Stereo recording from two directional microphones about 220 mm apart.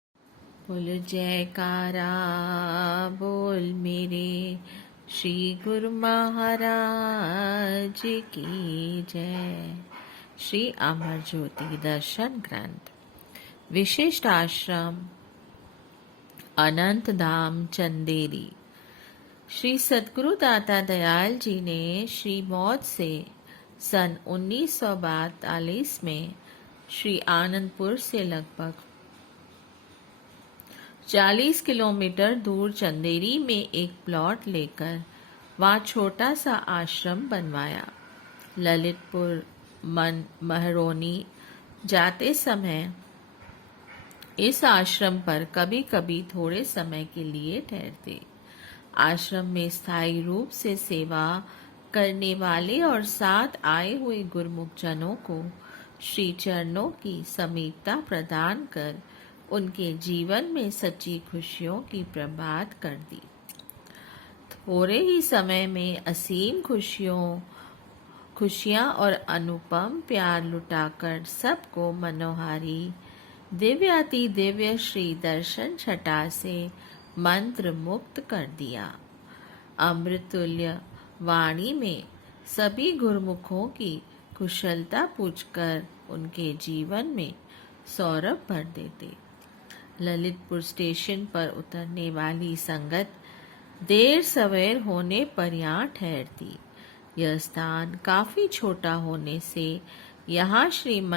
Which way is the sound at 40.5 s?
50° left (ahead or behind).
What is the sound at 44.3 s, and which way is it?
A woman's voice, 50° left (ahead or behind).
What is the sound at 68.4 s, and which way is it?
Speech, 55° left (ahead or behind).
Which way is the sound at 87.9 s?
60° left (ahead or behind).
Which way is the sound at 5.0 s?
40° left (ahead or behind).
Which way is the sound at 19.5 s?
45° left (ahead or behind).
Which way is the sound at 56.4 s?
50° left (ahead or behind).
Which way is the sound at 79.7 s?
55° left (ahead or behind).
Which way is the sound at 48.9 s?
55° left (ahead or behind).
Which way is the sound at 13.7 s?
45° left (ahead or behind).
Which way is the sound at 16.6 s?
45° left (ahead or behind).